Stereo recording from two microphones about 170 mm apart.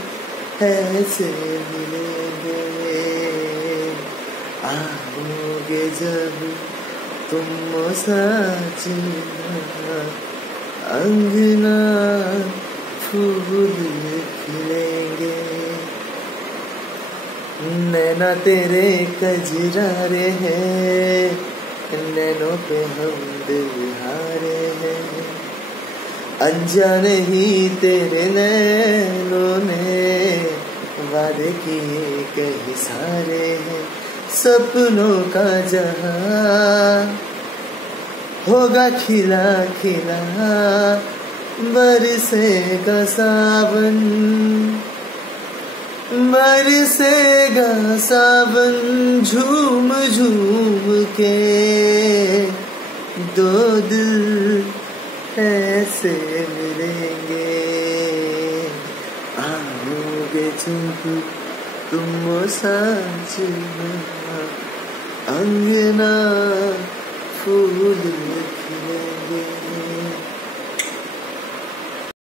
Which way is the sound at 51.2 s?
25° left (ahead or behind).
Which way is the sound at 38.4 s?
25° left (ahead or behind).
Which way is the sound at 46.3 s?
25° left (ahead or behind).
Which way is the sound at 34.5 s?
25° left (ahead or behind).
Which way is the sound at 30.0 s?
25° left (ahead or behind).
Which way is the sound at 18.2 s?
20° left (ahead or behind).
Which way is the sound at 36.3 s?
25° left (ahead or behind).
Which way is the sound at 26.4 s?
25° left (ahead or behind).